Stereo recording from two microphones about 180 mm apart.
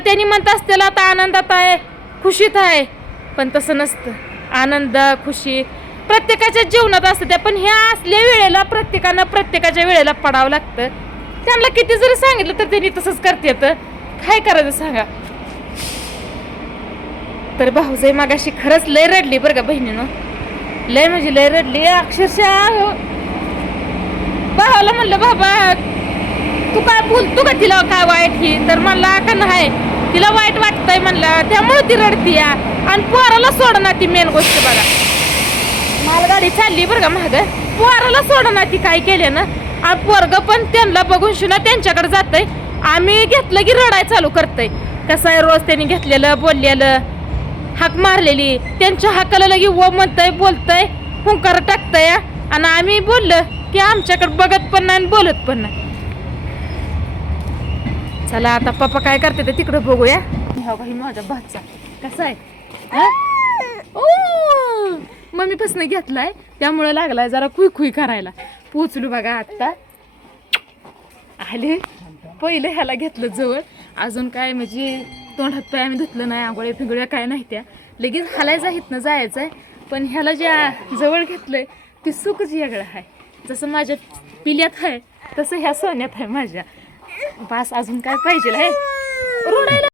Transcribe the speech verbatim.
त्यांनी म्हणत असतील आता आनंदात आहे, खुशीत आहे, पण तसं नसतं. आनंद खुशी प्रत्येकाच्या जीवनात असतं, पण ह्या असल्या वेळेला प्रत्येकानं प्रत्येकाच्या वेळेला पडावं लागतं. त्यांना किती जरी सांगितलं तर त्यांनी तसंच करतात. काय करायचं सांगा. तर भाऊजाई मागाशी खरंच लय रडली बरं का बहिणीनं, लय म्हणजे लय रडली अक्षरशः. भावाला म्हणलं बाबा तू काय बोलतो का तिला, काय वाईट ही, तर म्हणला का नाही तिला वाईट वाटतंय म्हणलं, त्यामुळे ती रडती या. आणि पोराला सोडणार ती, मेन गोष्ट बघा. मालगाडी चालली बरं का महाग, पोराला सोडणार ती काय केलं ना. आणि पोरग पण त्यांना बघून शिना त्यांच्याकडे जातंय. आम्ही घेतलं की रडाय चालू करतंय. कसं आहे रोज त्यांनी घेतलेलं बोललेलं, हाक मारलेली, त्यांच्या हाकाला लगी व म्हणतंय बोलतंय हुंकार टाकतंय. आणि आम्ही बोललं की आमच्याकडे बघत पण नाही बोलत पण नाही. चला आता पप्पा काय करते ते तिकडे बघूया. हा बाई माझा भाचा कसा आहे, मम्मी पासून घेतलाय त्यामुळे लागलाय जरा खुई खुई करायला. पोचलो बघा आता आले. पहिले ह्याला घेतलं जवळ, अजून काय म्हणजे तोंडात पाय आम्ही धुतलं नाही, आंघोळ्या फिंगोळ्या काय नाही, त्या लगेच हालायचं इथनं जायचं आहे. पण ह्याला ज्या जवळ घेतलंय ती सुखच वेगळं आहे. जसं माझ्या पिल्यात आहे तसं ह्या सोन्यात आहे माझ्या. बस अजून काय पाहिजे आहे.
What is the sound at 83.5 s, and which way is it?
A woman's voice, 20° left (ahead or behind).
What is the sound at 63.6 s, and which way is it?
Dog, 20° left (ahead or behind).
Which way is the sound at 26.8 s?
10° left (ahead or behind).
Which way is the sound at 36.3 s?
10° left (ahead or behind).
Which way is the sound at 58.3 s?
Centre (ahead or behind).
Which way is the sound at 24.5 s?
10° left (ahead or behind).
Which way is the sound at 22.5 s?
10° left (ahead or behind).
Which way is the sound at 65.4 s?
20° left (ahead or behind).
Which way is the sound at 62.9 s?
15° left (ahead or behind).